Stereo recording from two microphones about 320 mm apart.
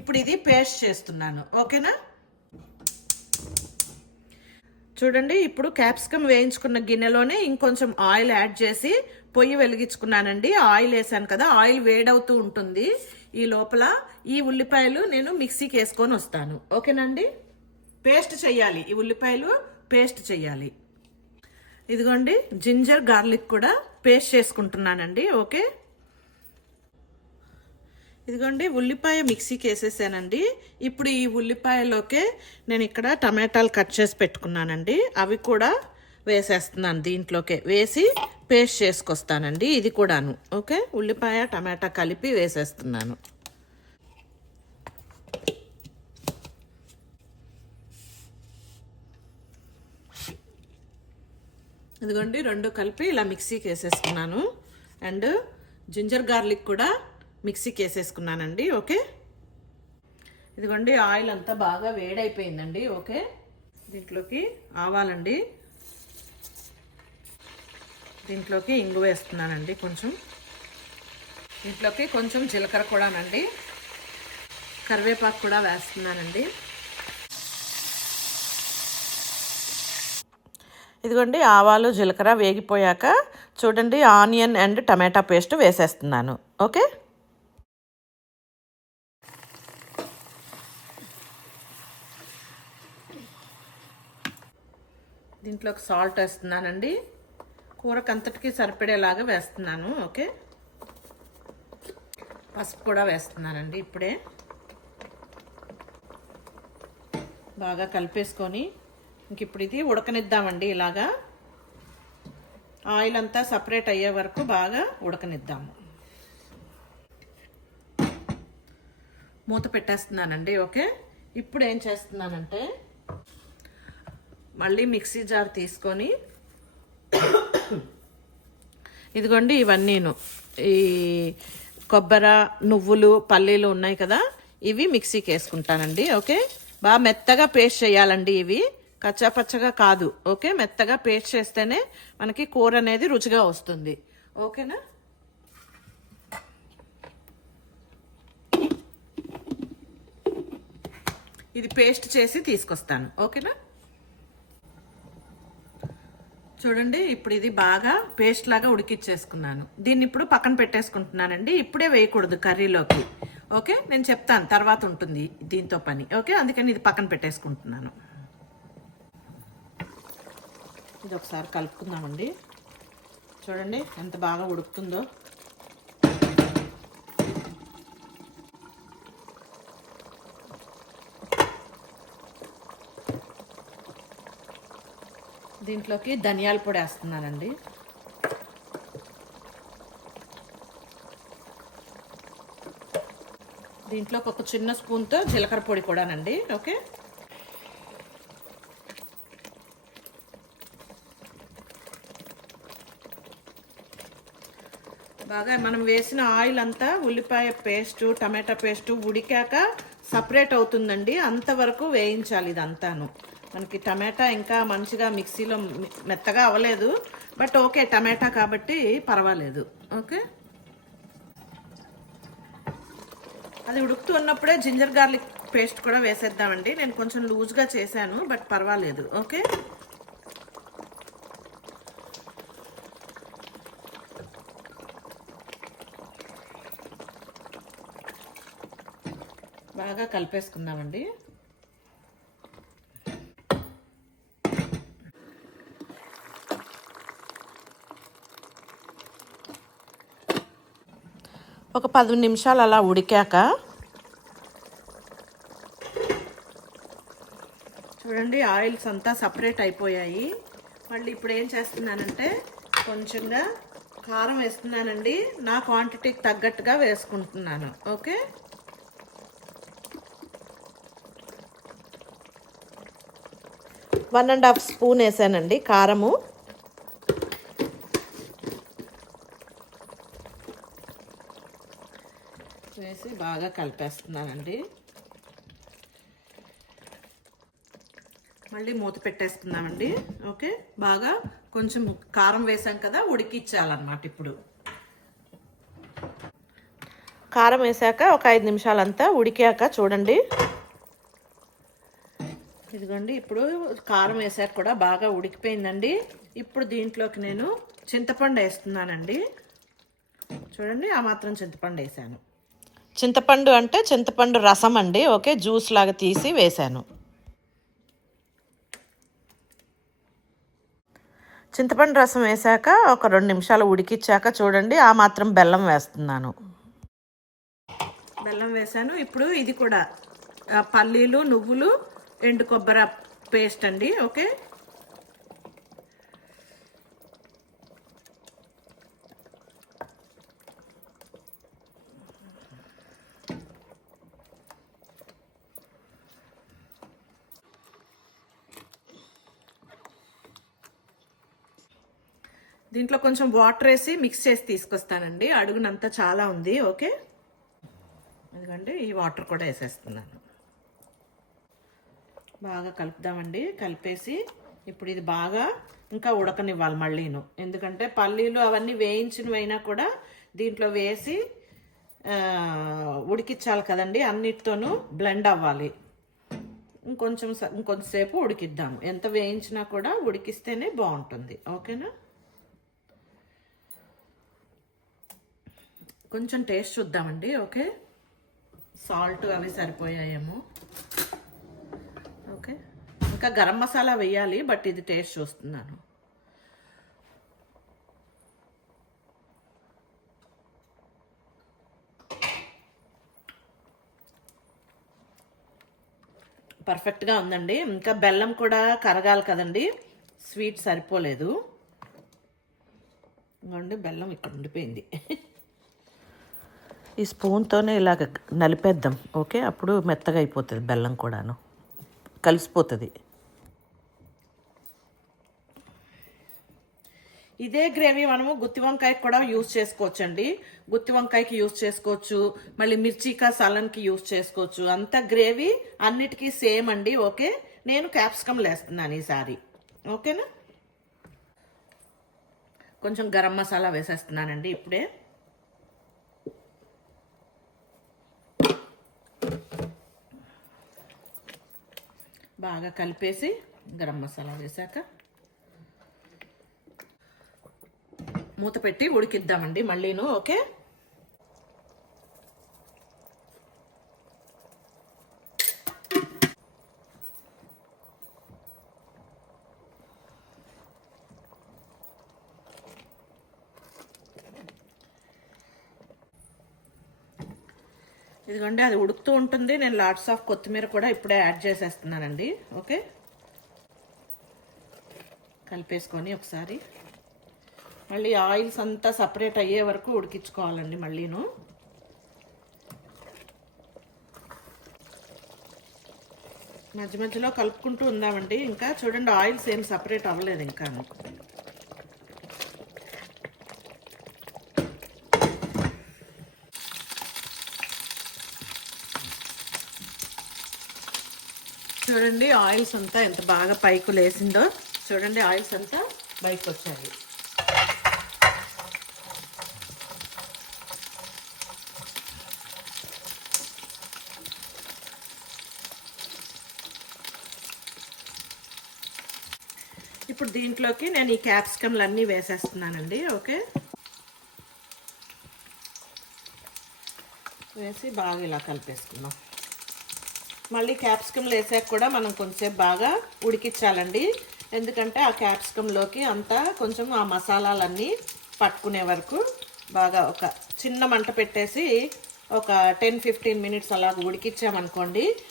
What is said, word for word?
ఇప్పుడు ఇది పేస్ట్ చేస్తున్నాను. ఓకేనా, చూడండి. ఇప్పుడు క్యాప్సికమ్ వేయించుకున్న గిన్నెలోనే ఇంకొంచెం ఆయిల్ యాడ్ చేసి పొయ్యి వెలిగించుకున్నానండి. ఆయిల్ వేసాను కదా, ఆయిల్ వేడవుతూ ఉంటుంది. ఈ లోపల ఈ ఉల్లిపాయలు నేను మిక్సీకి వేసుకొని వస్తాను. ఓకేనండి, పేస్ట్ చెయ్యాలి, ఈ ఉల్లిపాయలు పేస్ట్ చెయ్యాలి. ఇదిగోండి, జింజర్ గార్లిక్ కూడా పేస్ట్ చేసుకుంటున్నానండి. ఓకే, ఇదిగోండి ఉల్లిపాయ మిక్సీకి వేసేసానండి. ఇప్పుడు ఈ ఉల్లిపాయలోకే నేను ఇక్కడ టమాటాలు కట్ చేసి పెట్టుకున్నానండి, అవి కూడా వేసేస్తున్నాను. దీంట్లోకే వేసి పేస్ట్ చేసుకొస్తానండి ఇది కూడాను. ఓకే, ఉల్లిపాయ టమాటా కలిపి వేసేస్తున్నాను. ఇదిగోండి రెండు కలిపి ఇలా మిక్సీకి వేసేసుకున్నాను. అండ్ జింజర్ గార్లిక్ కూడా మిక్సీకి వేసేసుకున్నానండి. ఓకే, ఇదిగోండి ఆయిల్ అంతా బాగా వేడైపోయిందండి. ఓకే, దీంట్లోకి ఆవాలండి, దీంట్లోకి ఇంగు వేస్తున్నానండి కొంచెం, దీంట్లోకి కొంచెం జీలకర్ర కూడానండి, కరివేపాకు కూడా వేస్తున్నానండి. ఇదిగోండి ఆవాలు జీలకర్ర వేగిపోయాక చూడండి ఆనియన్ అండ్ టమాటా పేస్ట్ వేసేస్తున్నాను. ఓకే, దీంట్లోకి సాల్ట్ వేస్తున్నానండి, కూరకంతటికి సరిపడేలాగా వేస్తున్నాను. ఓకే, పసుపు కూడా వేస్తున్నానండి. ఇప్పుడే బాగా కలిపేసుకొని ఇంక ఇప్పుడు ఇది ఉడకనిద్దామండి. ఇలాగా ఆయిల్ అంతా సపరేట్ అయ్యే వరకు బాగా ఉడకనిద్దాము. మూత పెట్టేస్తున్నానండి. ఓకే, ఇప్పుడు ఏం చేస్తున్నానంటే మళ్ళీ మిక్సీ జార్ తీసుకొని ఇదిగోండి ఇవన్నీను ఈ కొబ్బరి నువ్వులు పల్లీలు ఉన్నాయి కదా, ఇవి మిక్సీకి వేసుకుంటానండి. ఓకే, బాగా మెత్తగా పేస్ట్ చేయాలండి, ఇవి కచ్చా పచ్చగా కాదు. ఓకే, మెత్తగా పేస్ట్ చేస్తేనే మనకి కూర అనేది రుచిగా వస్తుంది. ఓకేనా, ఇది పేస్ట్ చేసి తీసుకొస్తాను. ఓకేనా, చూడండి ఇప్పుడు ఇది బాగా పేస్ట్ లాగా ఉడికిచ్చేసుకున్నాను. దీన్ని ఇప్పుడు పక్కన పెట్టేసుకుంటున్నానండి. ఇప్పుడే వేయకూడదు కర్రీలోకి. ఓకే, నేను చెప్తాను తర్వాత ఉంటుంది దీంతో పని. ఓకే, అందుకని ఇది పక్కన పెట్టేసుకుంటున్నాను. ఇది ఒకసారి కలుపుకుందామండి. చూడండి ఎంత బాగా ఉడుకుతుందో. దీంట్లోకి ధనియాల పొడి వేస్తున్నానండి. దీంట్లోకి ఒక చిన్న స్పూన్తో జీలకర్ర పొడి కూడానండి. ఓకే, బాగా మనం వేసిన ఆయిల్ అంతా ఉల్లిపాయ పేస్టు టమాటా పేస్టు ఉడికాక సపరేట్ అవుతుందండి. అంతవరకు వేయించాలి ఇదంతాను. మనకి టమాటా ఇంకా మంచిగా మిక్సీలో మెత్తగా అవ్వలేదు, బట్ ఓకే టమాటా కాబట్టి పర్వాలేదు. ఓకే, అది ఉడుకుతూ ఉన్నప్పుడే జింజర్ గార్లిక్ పేస్ట్ కూడా వేసేద్దామండి. నేను కొంచెం లూజ్గా చేశాను, బట్ పర్వాలేదు. ఓకే, బాగా కలిపేసుకుందామండి. ఒక పది నిమిషాలు అలా ఉడికాక చూడండి ఆయిల్స్ అంతా సపరేట్ అయిపోయాయి. మళ్ళీ ఇప్పుడు ఏం చేస్తున్నానంటే కొంచెంగా కారం వేస్తున్నానండి. నా క్వాంటిటీకి తగ్గట్టుగా వేసుకుంటున్నాను. Okay, one and half spoon వేసానండి కారము. వేసి బాగా కలిపేస్తున్నానండి. మళ్ళీ మూత పెట్టేసుకుందామండి. ఓకే, బాగా కొంచెం కారం వేసాం కదా, ఉడికిచ్చాలన్నమాట. ఇప్పుడు కారం వేసాక ఒక ఐదు నిమిషాలంతా ఉడికాక చూడండి, ఇదిగోండి ఇప్పుడు కారం వేసాక కూడా బాగా ఉడికిపోయిందండి. ఇప్పుడు దీంట్లోకి నేను చింతపండు వేస్తున్నానండి. చూడండి, ఆ మాత్రం చింతపండు వేసాను. చింతపండు అంటే చింతపండు రసం అండి. ఓకే, జ్యూస్ లాగా తీసి వేసాను. చింతపండు రసం వేసాక ఒక రెండు నిమిషాలు ఉడికిచ్చాక చూడండి, ఆ మాత్రం బెల్లం వేస్తున్నాను. బెల్లం వేసాను. ఇప్పుడు ఇది కూడా పల్లీలు, నువ్వులు, ఎండు కొబ్బరి పేస్ట్ అండి. ఓకే, దీంట్లో కొంచెం వాటర్ వేసి మిక్స్ చేసి తీసుకొస్తానండి. అడుగునంతా చాలా ఉంది. ఓకే, ఎందుకంటే ఈ వాటర్ కూడా వేసేస్తున్నాను. బాగా కలుపుదామండి. కలిపేసి ఇప్పుడు ఇది బాగా ఇంకా ఉడకనివ్వాలి మళ్ళీను. ఎందుకంటే పల్లీలు అవన్నీ వేయించినవైనా కూడా దీంట్లో వేసి ఉడికించాలి కదండి, అన్నిటితోనూ బ్లెండ్ అవ్వాలి. ఇంకొంచెం ఇంకొంచెంసేపు ఉడికిద్దాం. ఎంత వేయించినా కూడా ఉడికిస్తేనే బాగుంటుంది. ఓకేనా, కొంచెం టేస్ట్ చూద్దామండి. ఓకే, సాల్ట్ అవి సరిపోయాయేమో. ఓకే, ఇంకా గరం మసాలా వేయాలి, బట్ ఇది టేస్ట్ చూస్తున్నాను. పర్ఫెక్ట్గా ఉందండి. ఇంకా బెల్లం కూడా కరగాలి కదండి, స్వీట్ సరిపోలేదు. ఇంకోండి బెల్లం ఇక్కడ ఉండిపోయింది. ఈ స్పూన్తోనే ఇలాగ నలిపేద్దాం. ఓకే, అప్పుడు మెత్తగా అయిపోతుంది, బెల్లం కూడాను కలిసిపోతుంది. ఇదే గ్రేవీ మనము గుత్తి వంకాయకి కూడా యూజ్ చేసుకోవచ్చండి. గుత్తి వంకాయకి యూజ్ చేసుకోవచ్చు, మళ్ళీ మిర్చికా సలన్కి యూజ్ చేసుకోవచ్చు. అంత గ్రేవీ అన్నిటికీ సేమ్ అండి. ఓకే, నేను క్యాప్సికమ్ వేస్తున్నాను ఈసారి. ఓకేనా, కొంచెం గరం మసాలా వేసేస్తున్నానండి ఇప్పుడే. బాగా కలిపేసి గరం మసాలా వేసాక మూత పెట్టి ఉడికిద్దామండి మళ్ళీను. ఓకే, ఇదిగోండి అది ఉడుకుతూ ఉంటుంది. నేను లాట్స్ ఆఫ్ కొత్తిమీర కూడా ఇప్పుడే యాడ్ చేసేస్తున్నానండి. ఓకే, కలిపేసుకొని ఒకసారి మళ్ళీ ఆయిల్స్ అంతా సపరేట్ అయ్యే వరకు ఉడికించుకోవాలండి మళ్ళీను. మధ్య మధ్యలో కలుపుకుంటూ ఉందామండి. ఇంకా చూడండి ఆయిల్స్ ఏం సపరేట్ అవ్వలేదు ఇంకా. చూడండి ఆయిల్స్ అంతా ఎంత బాగా పైకి లేసిందో. చూడండి ఆయిల్స్ అంతా బయటకు వచ్చాయి. ఇప్పుడు దీంట్లోకి నేను ఈ క్యాప్సికమ్లు అన్నీ వేసేస్తున్నానండి. ఓకే, వేసి బాగా ఇలా కలిపేసుకున్నాం. మళ్ళీ క్యాప్సికమ్లు వేసాక కూడా మనం కొంచెం బాగా ఉడికించాలండి. ఎందుకంటే ఆ క్యాప్సికంలోకి అంతా కొంచెం ఆ మసాలాలన్నీ పట్టుకునే వరకు బాగా ఒక చిన్న మంట పెట్టేసి ఒక టెన్ ఫిఫ్టీన్ మినిట్స్ అలాగ ఉడికించామనుకోండి,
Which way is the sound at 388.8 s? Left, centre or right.
Left.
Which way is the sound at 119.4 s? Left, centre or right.
Left.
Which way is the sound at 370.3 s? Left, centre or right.
Left.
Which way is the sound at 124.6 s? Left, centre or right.
Left.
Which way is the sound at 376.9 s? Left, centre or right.
Left.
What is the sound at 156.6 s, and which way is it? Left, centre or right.
A woman's voice, left.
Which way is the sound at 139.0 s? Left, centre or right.
Left.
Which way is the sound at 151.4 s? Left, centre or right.
Left.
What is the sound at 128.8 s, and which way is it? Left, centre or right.
Speech, left.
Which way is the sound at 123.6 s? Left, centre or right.
Left.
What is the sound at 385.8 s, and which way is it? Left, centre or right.
Speech, left.